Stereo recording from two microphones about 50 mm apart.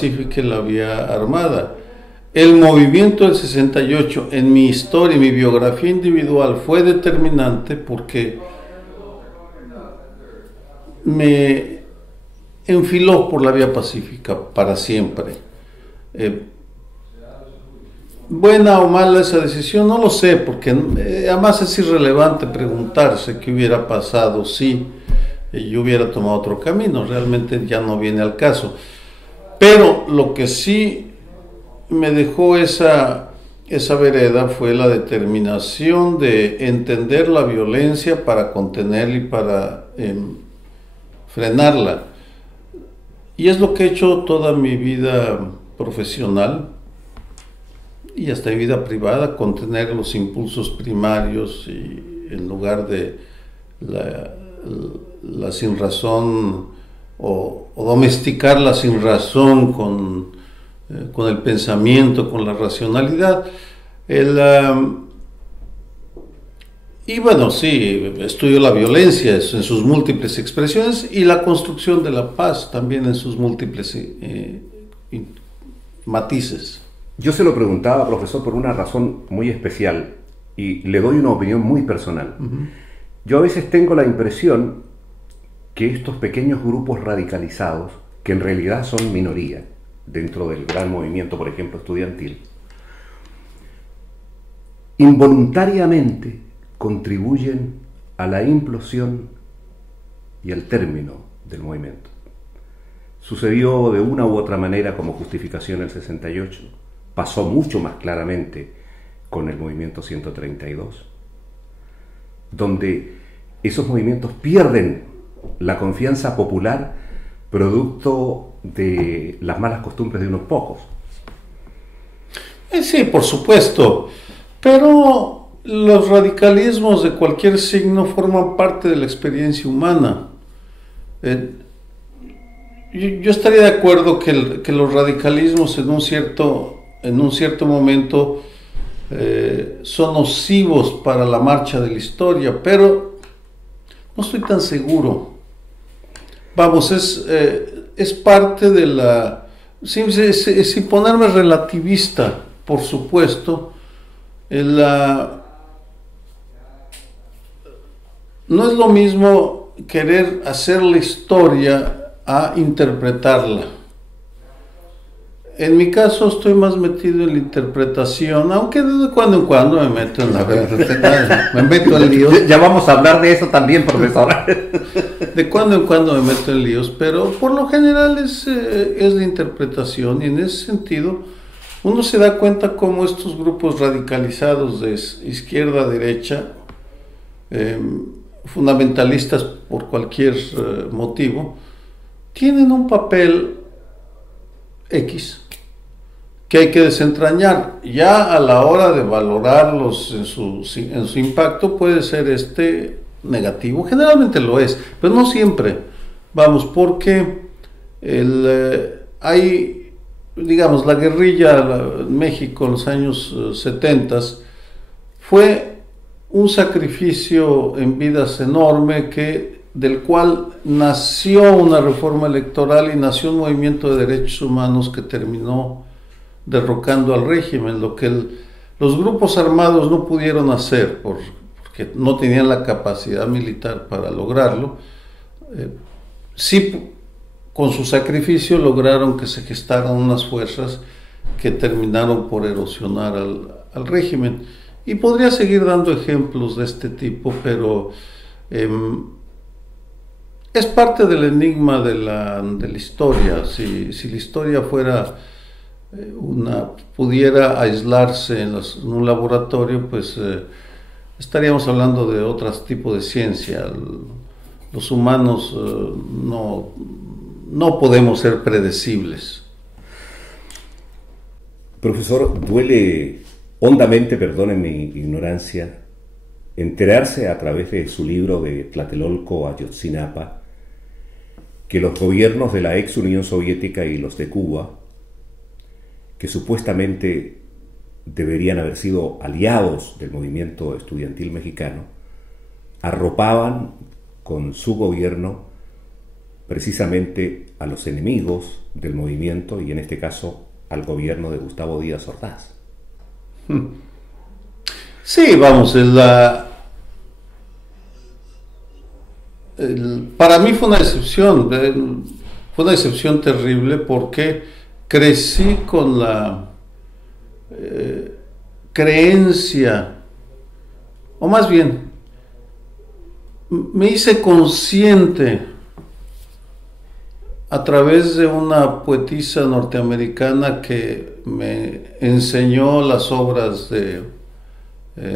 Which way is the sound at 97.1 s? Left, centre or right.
Right.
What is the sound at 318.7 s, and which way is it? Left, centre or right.
Speech, centre.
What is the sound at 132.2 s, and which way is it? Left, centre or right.
Printer, centre.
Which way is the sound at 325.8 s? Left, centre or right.
Right.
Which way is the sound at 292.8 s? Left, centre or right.
Left.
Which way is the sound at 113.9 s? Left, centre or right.
Centre.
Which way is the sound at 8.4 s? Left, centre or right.
Centre.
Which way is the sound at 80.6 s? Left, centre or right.
Right.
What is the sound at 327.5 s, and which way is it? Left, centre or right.
Speech, centre.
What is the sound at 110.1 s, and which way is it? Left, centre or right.
Speech, right.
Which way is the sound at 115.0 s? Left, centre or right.
Centre.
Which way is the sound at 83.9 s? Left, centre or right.
Centre.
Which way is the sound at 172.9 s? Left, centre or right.
Centre.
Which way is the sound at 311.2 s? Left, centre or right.
Centre.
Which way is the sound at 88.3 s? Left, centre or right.
Centre.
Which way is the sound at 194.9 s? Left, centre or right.
Centre.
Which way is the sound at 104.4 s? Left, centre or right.
Right.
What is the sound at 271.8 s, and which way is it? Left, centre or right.
Speech, left.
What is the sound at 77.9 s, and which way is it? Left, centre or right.
Speech, centre.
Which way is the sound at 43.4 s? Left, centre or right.
Centre.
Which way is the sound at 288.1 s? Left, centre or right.
Left.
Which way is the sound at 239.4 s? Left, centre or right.
Centre.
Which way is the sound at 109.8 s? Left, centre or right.
Right.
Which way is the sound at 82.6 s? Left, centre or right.
Centre.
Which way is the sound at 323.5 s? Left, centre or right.
Centre.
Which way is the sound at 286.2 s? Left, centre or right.
Left.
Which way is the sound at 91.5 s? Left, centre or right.
Right.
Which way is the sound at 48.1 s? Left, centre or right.
Centre.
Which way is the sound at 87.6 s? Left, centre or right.
Centre.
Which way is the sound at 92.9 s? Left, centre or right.
Centre.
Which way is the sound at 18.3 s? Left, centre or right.
Centre.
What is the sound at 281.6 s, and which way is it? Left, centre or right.
Speech, left.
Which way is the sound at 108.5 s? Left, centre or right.
Right.